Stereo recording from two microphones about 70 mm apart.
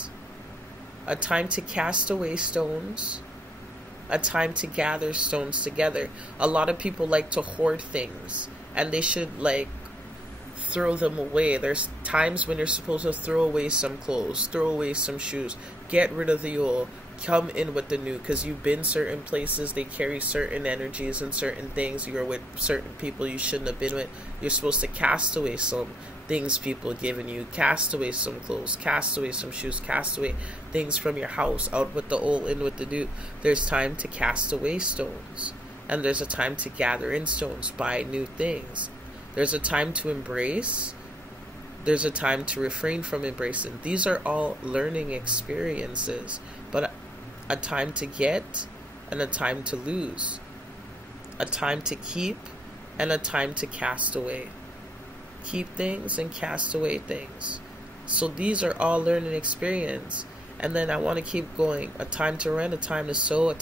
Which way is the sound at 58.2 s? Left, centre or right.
Centre.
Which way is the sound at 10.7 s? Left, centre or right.
Centre.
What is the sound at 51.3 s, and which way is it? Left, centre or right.
Speech, centre.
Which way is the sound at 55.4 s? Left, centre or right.
Centre.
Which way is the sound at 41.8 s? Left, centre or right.
Centre.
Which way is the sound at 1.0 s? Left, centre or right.
Centre.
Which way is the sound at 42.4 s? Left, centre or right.
Centre.